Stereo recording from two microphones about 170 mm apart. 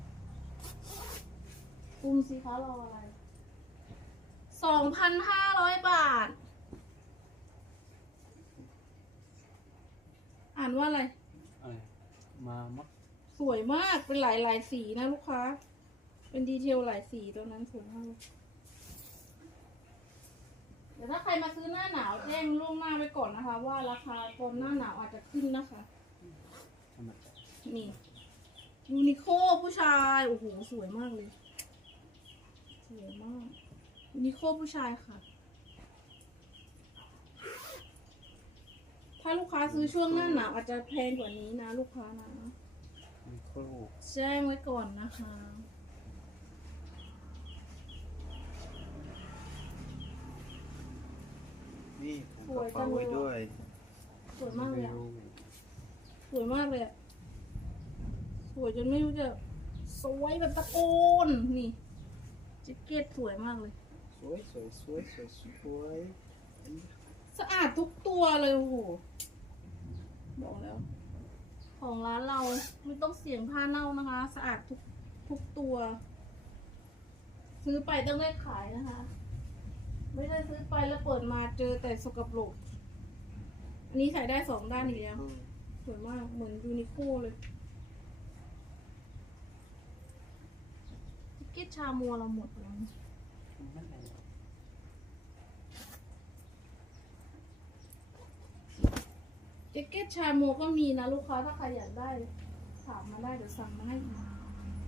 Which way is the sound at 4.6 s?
30° left (ahead or behind).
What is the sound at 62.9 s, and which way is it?
Speech, 30° left (ahead or behind).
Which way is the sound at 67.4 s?
35° left (ahead or behind).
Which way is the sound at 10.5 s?
35° left (ahead or behind).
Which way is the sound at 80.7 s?
35° left (ahead or behind).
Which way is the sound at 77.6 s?
40° left (ahead or behind).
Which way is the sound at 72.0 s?
20° left (ahead or behind).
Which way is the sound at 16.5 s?
35° left (ahead or behind).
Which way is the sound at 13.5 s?
35° left (ahead or behind).